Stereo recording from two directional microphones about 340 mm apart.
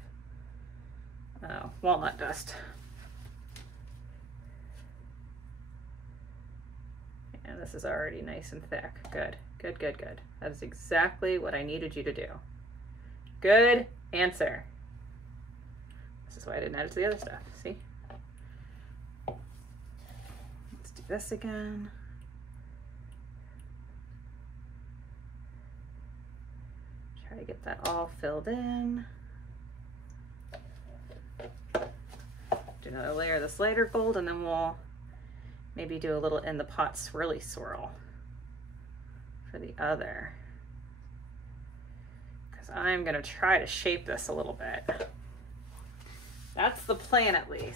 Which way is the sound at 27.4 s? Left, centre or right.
Centre.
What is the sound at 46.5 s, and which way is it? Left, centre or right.
Speech, centre.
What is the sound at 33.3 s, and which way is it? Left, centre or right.
Speech, centre.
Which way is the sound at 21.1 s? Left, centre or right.
Centre.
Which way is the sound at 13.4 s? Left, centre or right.
Centre.